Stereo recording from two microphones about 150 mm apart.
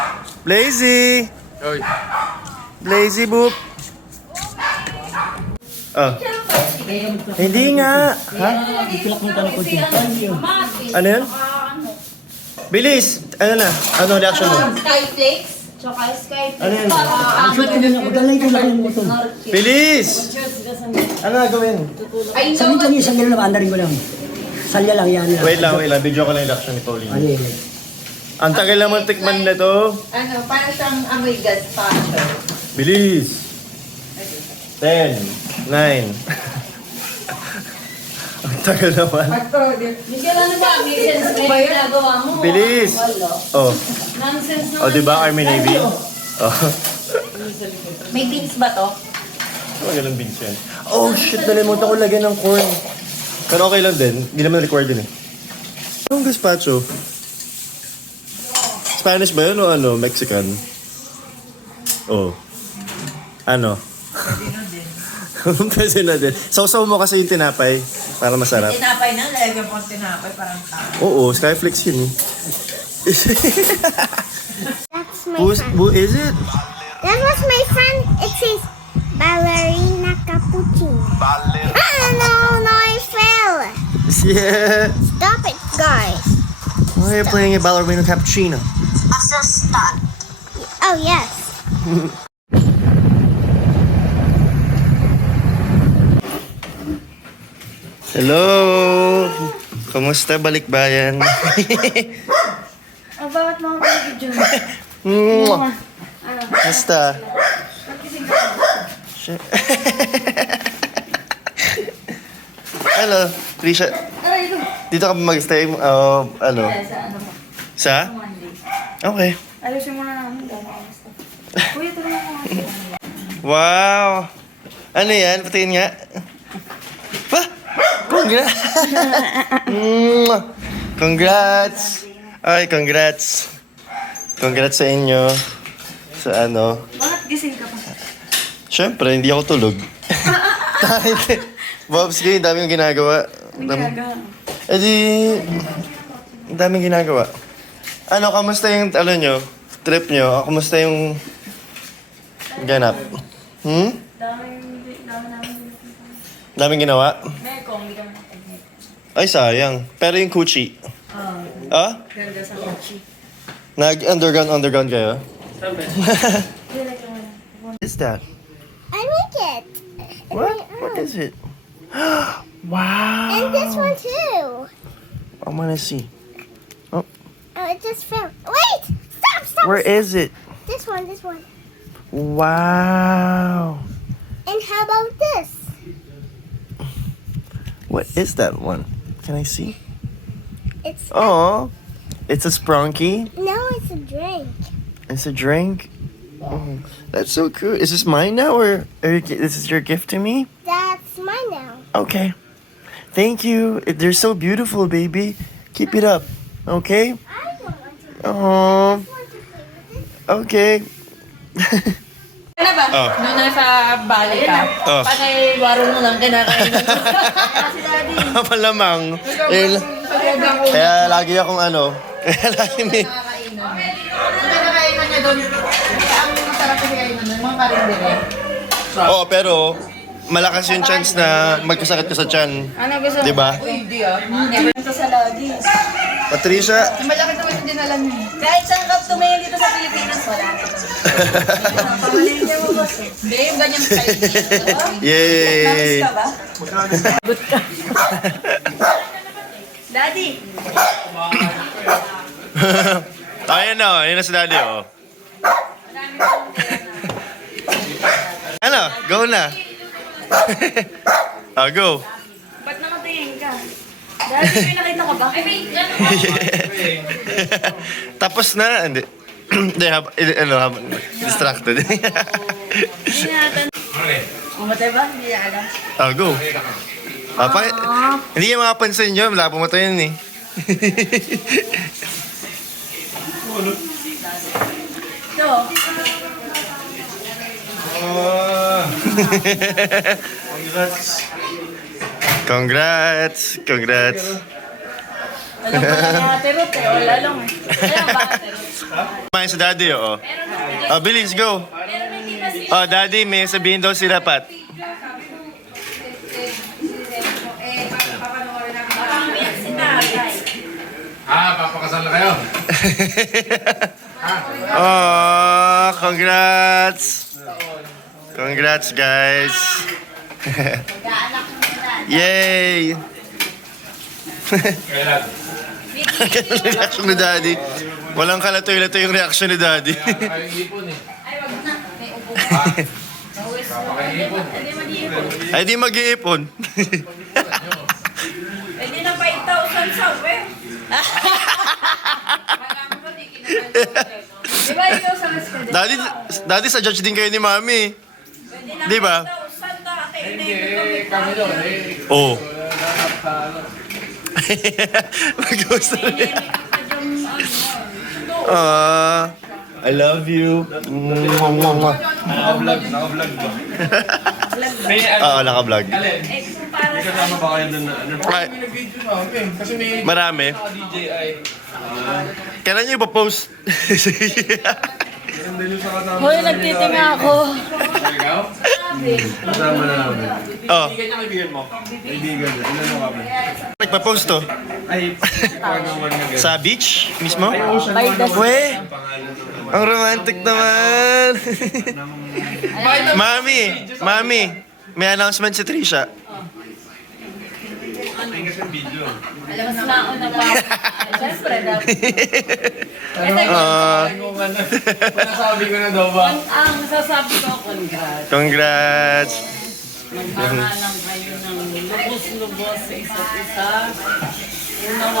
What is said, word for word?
Blazy. Ơi. Blazy Boop. Oh. Hindi nga. Ha? Ano yun? Bilis. Ano na? Ano reaction mo? Skyflakes. Tsaka Skyflakes. Ano yun? Bilis. Ano nga gawin? Sabihin lang yung salya lang. Andarin ko lang. Salya lang yan. Wait lang, wait lang. Video ko lang yung reaction ni Pauline. Ano yun? Ang tagal naman tikman na to. Ano, parang siyang amoy gazpacho. Bilis. Ten. Nine. Ang tagal naman. Hindi ka lang naman. Nonsense ba yung nagawa mo? Bilis. Oh. Nonsense naman. O, diba Army Navy? Oh. May beans ba to? Ano ganun beans yan? Oh, shit. Nalimutan ko lagyan ng corn. Pero okay lang din. Hindi naman required din eh. Anong gazpacho? Spanish ba yun o ano? Mexican? Oh. Ano? Kasi na din. Sausaw mo kasi yung tinapay para masarap. Yung tinapay na, lalagyan mo yung tinapay parang tao. Oo, Skyflakes yun. That's my Who's, friend. Who is it? That was my friend. It says Ballerina Cappuccino. Ballerina. Ah, no, no, I fell. Yeah. Stop it, guys. Why are you playing a Ballerina Cappuccino? As a stunt. Oh, yes. Hello! Kamusta balikbayan? Oh, bakit mo ako nag-video? Mwah! Kamusta? Hello, Trisha. Dito ka mag-stay? Uh, ano? Sa? Okay. Alisin mo na namin. Kuya, tulungan mo ako. Wow! Ano yan? Patingin nga. Pa! Congrats! Congrats! Ay, congrats! Congrats sa inyo. Sa ano? Bakit gising ka pa? Siyempre, hindi ako tulog. Bobski, daming ginagawa. Ginagawa? Eh di... daming ginagawa. Ano, kamusta yung, ano nyo? Trip nyo? Kamusta yung... ganap? Hmm? Daming... daming daming ginawa? Mekong, hindi kami nakapag-mekong. Ay, sayang. Pero yung Kuchi? Oo. Uh, ah? Ganda sa Kuchi. Nag-underground, underground kayo? Sabi. What is that? I like it. What? What is it? Wow! And this one too. I want to see. Oh. Oh, it just fell. Wait! Stop, stop! Where stop. is it? This one, this one. Wow! And how about this? What is that one? Can I see? It's oh, it's a Sprunky. No, it's a drink. It's a drink. Oh, that's so cool. Is this mine now, or, or is this your gift to me? That's mine now. Okay, thank you. They're so beautiful, baby. Keep it up, okay? I don't want to. Oh, Okay. Ano ba? Oh. Noong nasa bali ka, oh. Panay warong mo lang kinakain mo. Si Daddy. Malamang. Eh, kaya lagi akong ano, kaya lagi may... Ang kinakainan niya doon, ang masarap na kinakainan doon, mga karindere. Oo, pero malakas yung chance na magkasakit ka sa tiyan. Ano gusto mo? Diba? Uy, hindi ah. Never ito sa lagi. Patricia. Malaki naman yung dinala niya. Kahit saan ka tumingin dito sa Pilipinas, wala na. Pamaliin niya mo, boss. Hindi, yung ganyan style niya. Yay! Namiss ka ba? Good ka. Daddy! Ayan na, ayan na si Daddy, oh. Ano? Go na. Oh, go. Ba't nakatingin ka? Daddy, may nakita ka ba? Tapos na. Hindi. Hindi, ano, distracted. Hindi natin. Pumatay ba? Hindi na alam. Oh, go. Ah, pa, hindi yung makapansin nyo. Wala pumatay yun eh. Ito. Congrats. Congrats. Congrats. Alam ba lang yung ate Ruth eh? Wala lang eh. Alam ba ate Ruth? Kumain sa Daddy, oo. Oh, bilis, go. Oh, Daddy, may sabihin daw sila, Pat. Ah, papakasal na kayo. Oh, congrats. Congrats, guys. Yay. Kailan reaction ni Daddy? Walang kalatoy-latoy yung reaction ni Daddy. Ay, wag na. May upo. Ay, di mag-iipon. Ay, di na five thousand sa eh. Diba ikaw sa restaurant? Daddy, Daddy, sa judge din kayo ni Mami. Di ba? Kami doon eh. Oo. Mag-gusto rin. Ah, I love you. Naka-vlog, naka-vlog ba? Oo, naka-vlog. May kasama ba kayo doon na ano? May nag-video sa akin. Kasi may... Marami. D J I. Kailan nyo ipapost? Hoy, nagtitinga ako. Ikaw? Kasama na namin. Oh. Kaibigan niya, kaibigan mo? Kaibigan niya. Ilan mo kami? Nagpa-post to? Ay, sa beach mismo? Weh! Ang romantic naman! Mami! Mami! May announcement si Trisha. Alam mo na ako na pa. Siyempre na. Masasabi ko na daw ba? Ang masasabi ko, congrats. Congrats. Magmamalang kayo ng lubos-lubos sa isa't isa.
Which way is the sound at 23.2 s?
15° left (ahead or behind).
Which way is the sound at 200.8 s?
50° right (ahead or behind).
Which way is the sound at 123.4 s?
Centre (ahead or behind).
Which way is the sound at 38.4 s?
10° right (ahead or behind).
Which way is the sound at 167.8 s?
25° left (ahead or behind).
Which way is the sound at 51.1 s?
10° right (ahead or behind).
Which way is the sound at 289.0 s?
5° left (ahead or behind).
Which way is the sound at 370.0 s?
10° left (ahead or behind).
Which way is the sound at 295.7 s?
15° right (ahead or behind).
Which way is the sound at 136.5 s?
20° right (ahead or behind).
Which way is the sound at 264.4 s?
Centre (ahead or behind).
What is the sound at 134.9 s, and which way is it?
Speech, 30° right (ahead or behind).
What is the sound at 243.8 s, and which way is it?
Speech, 15° left (ahead or behind).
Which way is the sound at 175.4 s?
15° left (ahead or behind).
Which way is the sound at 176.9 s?
10° left (ahead or behind).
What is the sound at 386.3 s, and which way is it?
Speech, 10° right (ahead or behind).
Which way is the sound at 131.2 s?
20° right (ahead or behind).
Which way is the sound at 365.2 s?
5° right (ahead or behind).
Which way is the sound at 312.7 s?
5° left (ahead or behind).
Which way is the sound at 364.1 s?
Centre (ahead or behind).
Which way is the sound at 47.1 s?
10° right (ahead or behind).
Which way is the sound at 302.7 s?
10° left (ahead or behind).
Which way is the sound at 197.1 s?
30° left (ahead or behind).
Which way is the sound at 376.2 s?
Centre (ahead or behind).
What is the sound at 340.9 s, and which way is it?
Speech, 15° right (ahead or behind).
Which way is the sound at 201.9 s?
10° left (ahead or behind).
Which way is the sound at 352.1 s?
Centre (ahead or behind).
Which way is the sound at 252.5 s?
Centre (ahead or behind).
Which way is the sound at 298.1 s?
10° left (ahead or behind).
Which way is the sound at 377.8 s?
15° right (ahead or behind).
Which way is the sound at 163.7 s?
20° right (ahead or behind).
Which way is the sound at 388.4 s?
10° right (ahead or behind).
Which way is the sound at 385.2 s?
10° left (ahead or behind).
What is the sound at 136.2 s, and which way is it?
Speech, 5° right (ahead or behind).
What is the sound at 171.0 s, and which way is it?
Speech, 15° left (ahead or behind).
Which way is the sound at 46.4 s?
Centre (ahead or behind).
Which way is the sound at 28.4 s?
10° right (ahead or behind).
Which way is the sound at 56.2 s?
30° right (ahead or behind).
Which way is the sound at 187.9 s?
20° left (ahead or behind).